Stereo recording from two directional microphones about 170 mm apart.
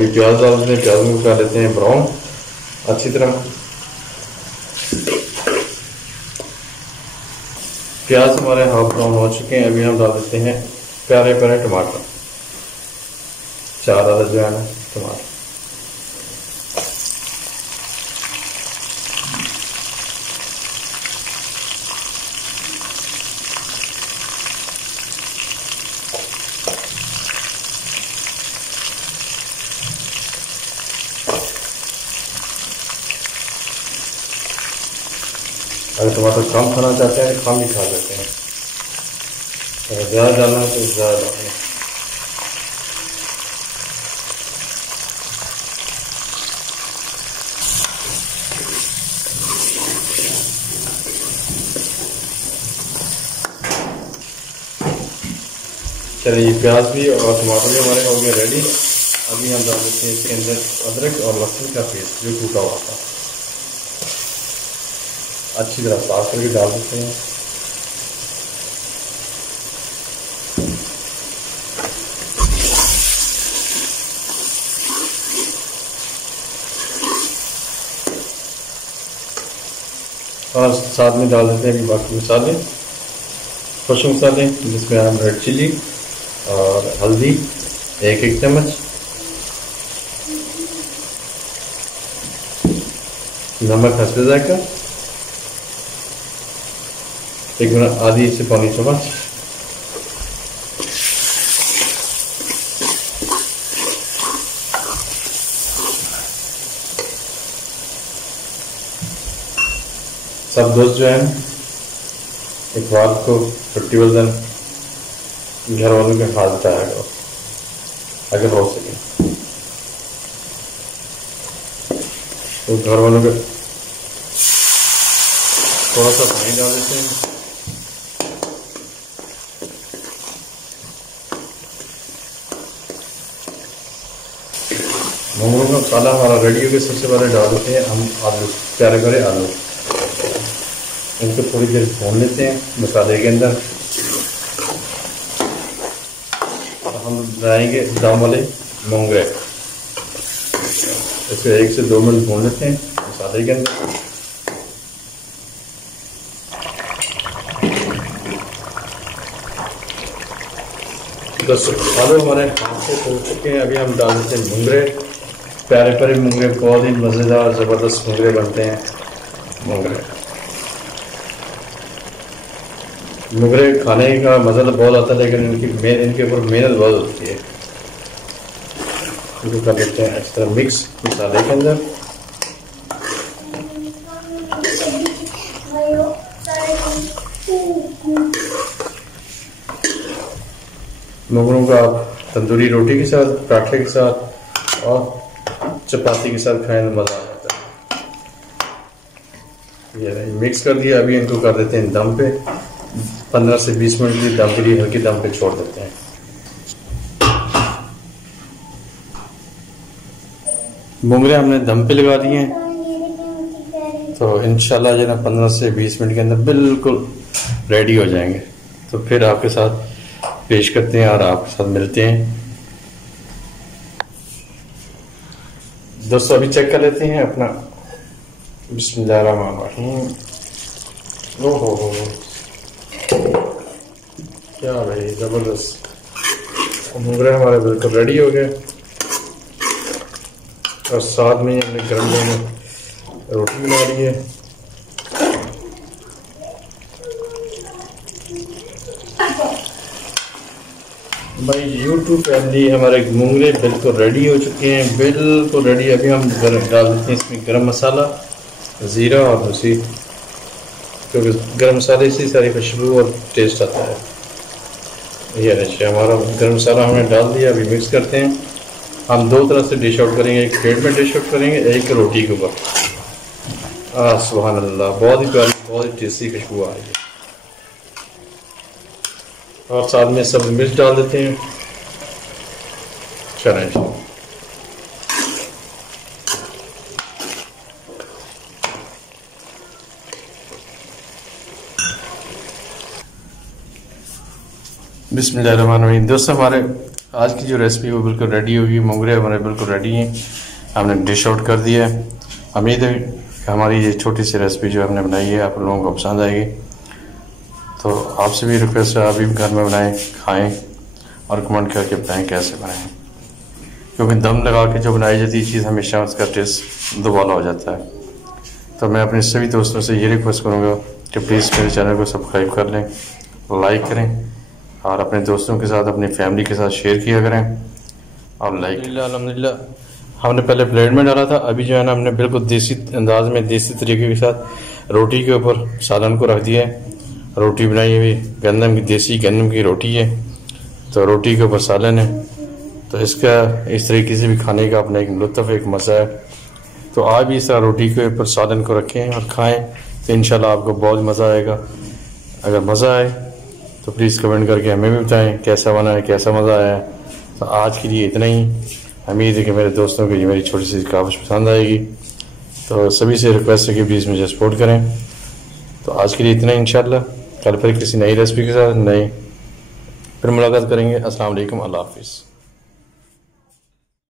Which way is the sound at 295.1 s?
Centre (ahead or behind).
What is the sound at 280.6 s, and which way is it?
A man's voice, centre (ahead or behind).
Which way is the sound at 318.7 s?
Centre (ahead or behind).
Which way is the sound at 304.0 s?
Centre (ahead or behind).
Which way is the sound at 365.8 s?
5° right (ahead or behind).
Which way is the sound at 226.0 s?
15° left (ahead or behind).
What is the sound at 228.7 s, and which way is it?
A man's voice, 15° left (ahead or behind).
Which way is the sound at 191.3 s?
10° left (ahead or behind).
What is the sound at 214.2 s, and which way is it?
A man's voice, 15° left (ahead or behind).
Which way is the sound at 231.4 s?
5° left (ahead or behind).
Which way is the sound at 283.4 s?
Centre (ahead or behind).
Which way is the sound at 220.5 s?
10° left (ahead or behind).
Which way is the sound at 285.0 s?
15° left (ahead or behind).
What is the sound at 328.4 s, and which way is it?
A man's voice, centre (ahead or behind).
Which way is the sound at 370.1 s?
5° right (ahead or behind).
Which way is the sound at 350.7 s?
10° right (ahead or behind).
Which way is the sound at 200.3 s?
15° left (ahead or behind).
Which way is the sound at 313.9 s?
5° right (ahead or behind).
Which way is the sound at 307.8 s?
Centre (ahead or behind).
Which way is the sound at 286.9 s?
10° left (ahead or behind).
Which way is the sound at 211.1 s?
15° left (ahead or behind).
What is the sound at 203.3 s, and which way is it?
Speech, 15° left (ahead or behind).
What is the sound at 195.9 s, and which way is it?
Speech, 15° left (ahead or behind).